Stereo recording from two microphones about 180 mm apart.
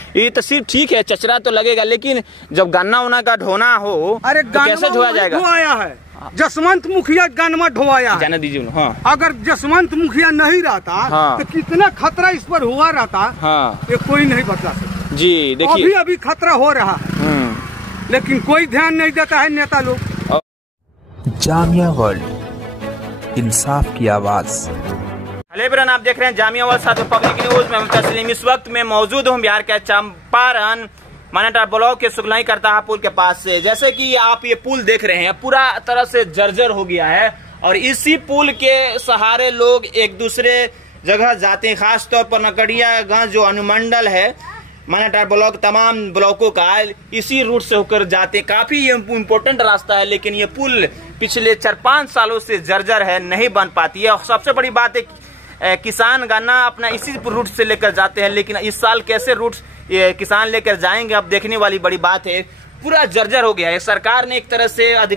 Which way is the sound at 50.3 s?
60° right (ahead or behind).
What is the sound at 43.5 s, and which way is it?
A man's voice, 45° right (ahead or behind).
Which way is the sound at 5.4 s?
10° right (ahead or behind).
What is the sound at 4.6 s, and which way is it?
Speech, 25° left (ahead or behind).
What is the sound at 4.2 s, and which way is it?
Speech, 15° right (ahead or behind).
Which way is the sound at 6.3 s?
Centre (ahead or behind).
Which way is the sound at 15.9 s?
10° right (ahead or behind).